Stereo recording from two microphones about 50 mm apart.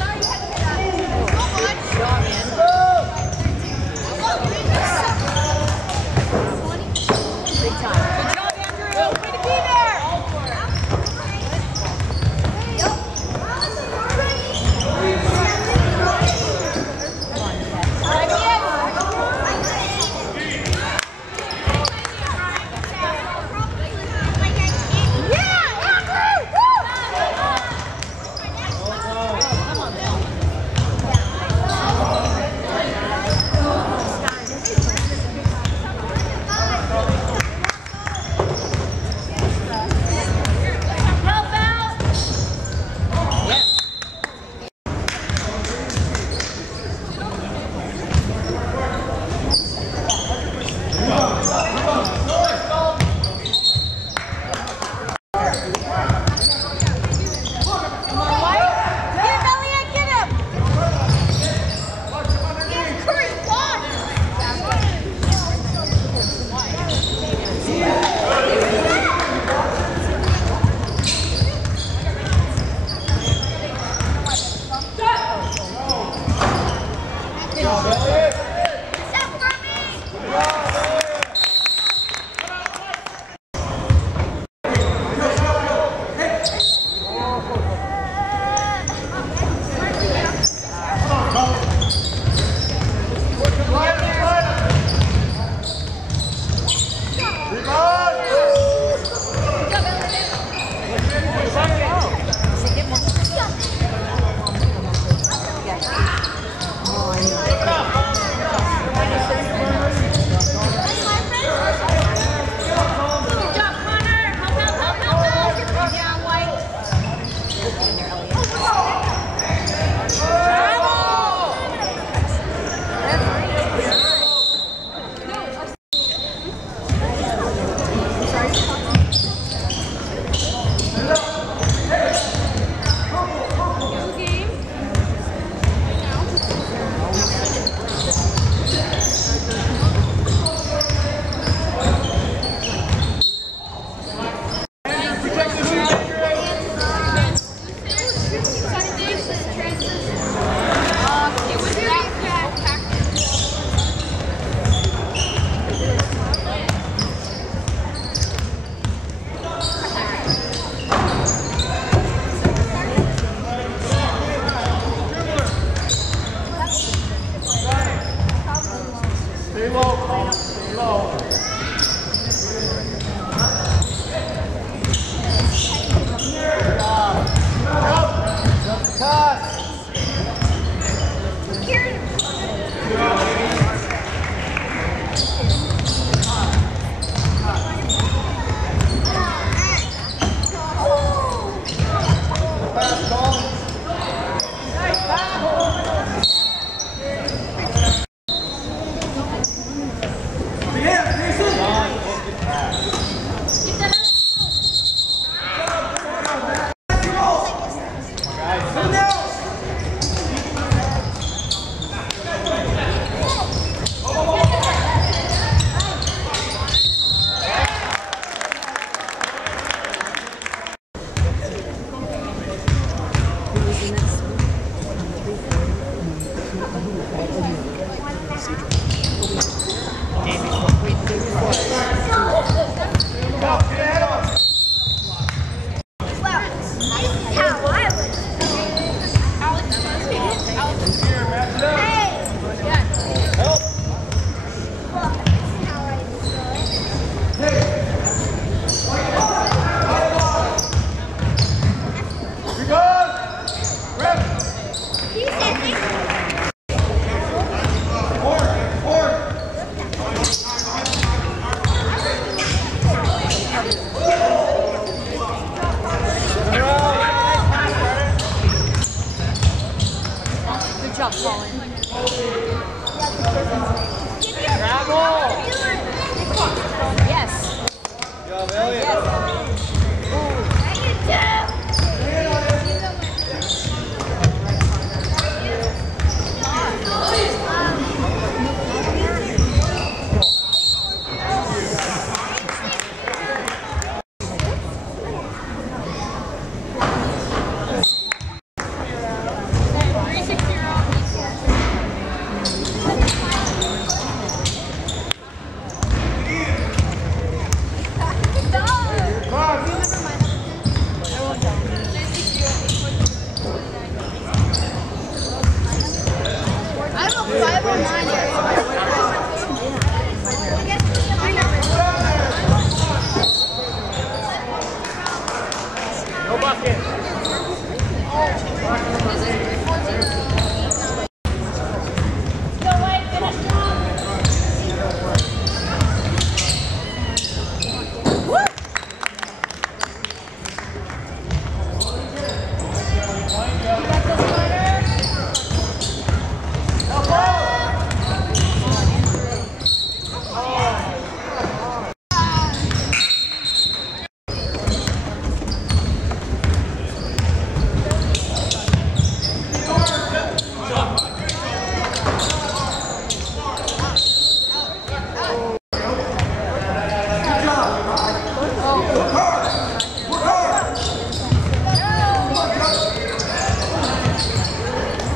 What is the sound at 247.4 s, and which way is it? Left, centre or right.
Basketball bounce, left.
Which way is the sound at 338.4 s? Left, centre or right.
Right.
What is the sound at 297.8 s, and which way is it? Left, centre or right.
Basketball bounce, left.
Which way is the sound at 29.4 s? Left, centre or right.
Centre.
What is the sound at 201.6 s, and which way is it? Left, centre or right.
Basketball bounce, centre.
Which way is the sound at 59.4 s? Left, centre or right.
Right.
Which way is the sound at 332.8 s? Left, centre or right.
Right.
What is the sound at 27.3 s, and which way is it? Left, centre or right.
Basketball bounce, right.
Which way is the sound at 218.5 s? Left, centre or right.
Right.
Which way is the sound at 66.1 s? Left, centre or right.
Left.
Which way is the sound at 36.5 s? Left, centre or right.
Left.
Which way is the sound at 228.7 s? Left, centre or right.
Centre.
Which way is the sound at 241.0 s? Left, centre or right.
Right.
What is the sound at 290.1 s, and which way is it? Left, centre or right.
Basketball bounce, right.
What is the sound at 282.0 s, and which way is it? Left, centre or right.
Basketball bounce, left.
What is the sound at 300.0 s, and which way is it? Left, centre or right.
Music, left.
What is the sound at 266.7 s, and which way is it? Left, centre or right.
Run, right.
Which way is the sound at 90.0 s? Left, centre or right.
Left.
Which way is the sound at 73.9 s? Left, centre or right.
Centre.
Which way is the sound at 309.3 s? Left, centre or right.
Right.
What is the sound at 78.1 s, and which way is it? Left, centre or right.
Basketball bounce, right.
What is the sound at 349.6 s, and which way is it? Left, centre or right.
Basketball bounce, left.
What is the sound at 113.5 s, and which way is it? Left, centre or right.
Basketball bounce, right.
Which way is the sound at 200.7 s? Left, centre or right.
Left.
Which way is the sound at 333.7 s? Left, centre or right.
Centre.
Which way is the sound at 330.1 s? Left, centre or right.
Centre.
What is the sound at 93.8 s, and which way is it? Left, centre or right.
Basketball bounce, right.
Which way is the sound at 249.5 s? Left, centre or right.
Centre.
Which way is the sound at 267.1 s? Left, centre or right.
Right.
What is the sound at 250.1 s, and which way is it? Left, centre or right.
Basketball bounce, left.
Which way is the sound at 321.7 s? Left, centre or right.
Right.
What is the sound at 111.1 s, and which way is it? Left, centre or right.
Basketball bounce, left.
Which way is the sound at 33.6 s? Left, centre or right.
Right.